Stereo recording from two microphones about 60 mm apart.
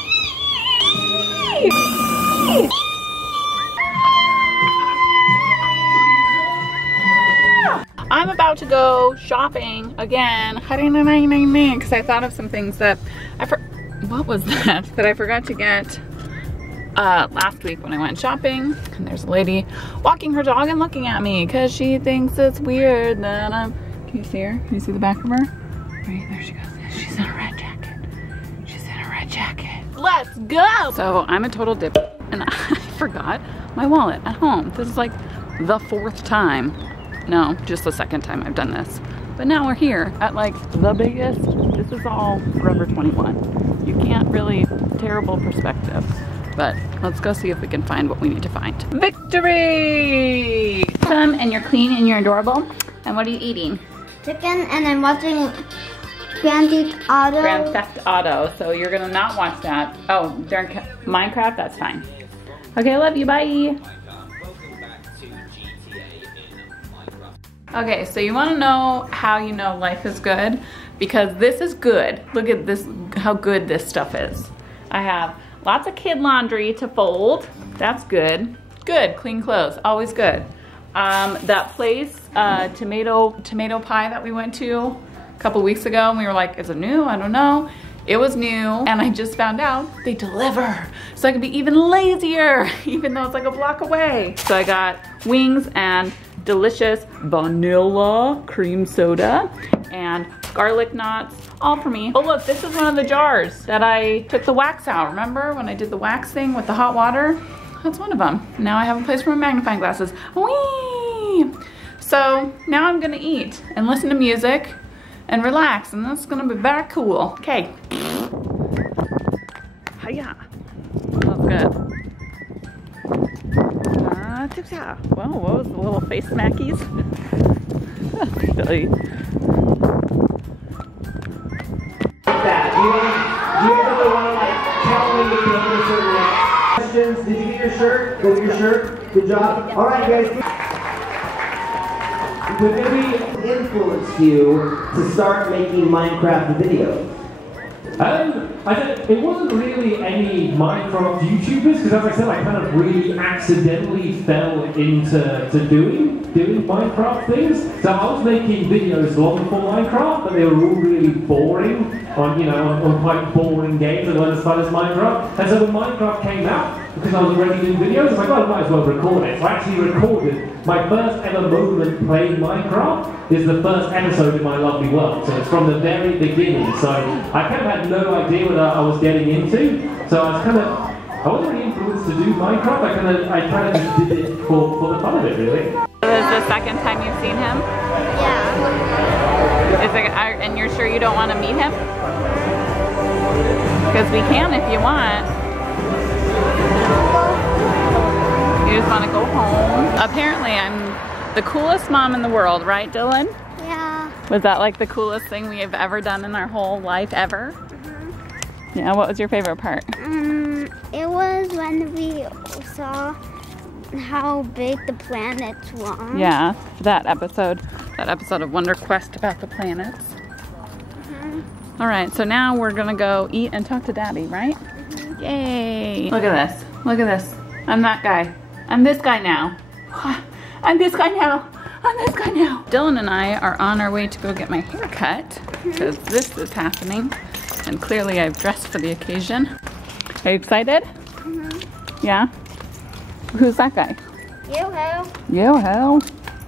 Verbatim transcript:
I'm about to go shopping again because I thought of some things that I for what was that that I forgot to get uh, last week when I went shopping. And there's a lady walking her dog and looking at me because she thinks it's weird that I'm. Can you see her? Can you see the back of her? Right there she goes. She's in a red jacket. She's in a red jacket. Let's go. So I'm a total dip, and I forgot my wallet at home. This is like the fourth time. No, just the second time I've done this. But now we're here at like the biggest. This is all Forever twenty-one. You can't really, terrible perspective. But let's go see if we can find what we need to find. Victory! Awesome, and you're clean and you're adorable. And what are you eating? Chicken, and I'm watching Grand Theft Auto. Grand Theft Auto. So you're gonna not watch that. Oh, during Minecraft, that's fine. Okay, I love you, bye. Okay, so you wanna know how you know life is good? Because this is good. Look at this, how good this stuff is. I have lots of kid laundry to fold. That's good. Good, clean clothes, always good. Um, that place, uh, tomato tomato pie that we went to a couple weeks ago, and we were like, is it new? I don't know. It was new, and I just found out they deliver. So I can be even lazier, even though it's like a block away. So I got wings and delicious vanilla cream soda and garlic knots, all for me. Oh look, this is one of the jars that I took the wax out. Remember when I did the wax thing with the hot water? That's one of them. Now I have a place for my magnifying glasses. Whee! So now I'm gonna eat and listen to music and relax, and that's gonna be very cool. Okay. Hiya. That's good. Uh, Whoa, what was the little face smackies? Silly. That. Do you, do you ever want to like tell me to go to certain questions? Did you get your shirt? Did you get your shirt? Good job. All right, guys. Would maybe influence you to start making Minecraft videos? Um, I don't, it wasn't really any Minecraft YouTubers, because as I said, I kind of really accidentally fell into to doing doing Minecraft things. So I was making videos long for Minecraft, but they were all really boring on you know on, on quite boring games that weren't as fun as Minecraft. And so when Minecraft came out, because I was already doing videos, I was like, well, I might as well record it. So I actually recorded my first ever moment playing Minecraft. Is the first episode in my lovely world. So it's from the very beginning. So I kind of had no idea what I was getting into. So I was kind of, I wasn't really influenced to do Minecraft. I kind of, I kind of just did it for, for the fun of it, really. This is the second time you've seen him? Yeah. Is it, and you're sure you don't want to meet him? Because we can if you want. You just want to go home. Apparently I'm the coolest mom in the world, right, Dylan? Yeah. Was that like the coolest thing we have ever done in our whole life ever? Mm-hmm. Yeah, what was your favorite part? Um, it was when we saw how big the planets were. Yeah, that episode, that episode of Wonder Quest about the planets. Mm-hmm. All right, so now we're gonna go eat and talk to Daddy, right? Mm-hmm. Yay. Look at this, look at this. I'm that guy. I'm this guy now. I'm this guy now. I'm this guy now. Dylan and I are on our way to go get my hair cut because mm-hmm. this is happening. And clearly I've dressed for the occasion. Are you excited? Mm-hmm. Yeah? Who's that guy? Yo-ho. Yo-ho.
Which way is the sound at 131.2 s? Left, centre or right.
Centre.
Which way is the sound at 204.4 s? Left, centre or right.
Left.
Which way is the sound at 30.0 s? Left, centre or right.
Centre.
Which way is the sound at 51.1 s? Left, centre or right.
Left.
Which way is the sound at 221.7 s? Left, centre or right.
Centre.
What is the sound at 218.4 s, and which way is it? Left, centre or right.
Speech, centre.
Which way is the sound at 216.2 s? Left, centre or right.
Centre.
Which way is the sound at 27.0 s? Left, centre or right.
Right.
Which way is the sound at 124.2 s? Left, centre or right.
Centre.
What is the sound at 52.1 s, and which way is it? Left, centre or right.
Speech, left.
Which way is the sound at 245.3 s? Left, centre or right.
Left.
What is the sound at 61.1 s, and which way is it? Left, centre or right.
A woman's voice, left.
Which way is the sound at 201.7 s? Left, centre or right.
Centre.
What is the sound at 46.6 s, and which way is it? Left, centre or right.
Speech, centre.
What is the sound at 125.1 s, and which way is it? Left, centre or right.
Speech, centre.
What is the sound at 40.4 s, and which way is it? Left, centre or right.
Speech, centre.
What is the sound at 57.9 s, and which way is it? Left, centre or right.
A woman's voice, left.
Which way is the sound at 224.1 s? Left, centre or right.
Centre.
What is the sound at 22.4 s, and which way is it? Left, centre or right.
Speech, centre.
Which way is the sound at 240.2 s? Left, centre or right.
Left.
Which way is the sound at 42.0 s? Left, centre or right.
Left.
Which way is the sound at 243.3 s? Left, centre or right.
Left.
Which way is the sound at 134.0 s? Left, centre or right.
Centre.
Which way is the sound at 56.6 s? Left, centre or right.
Centre.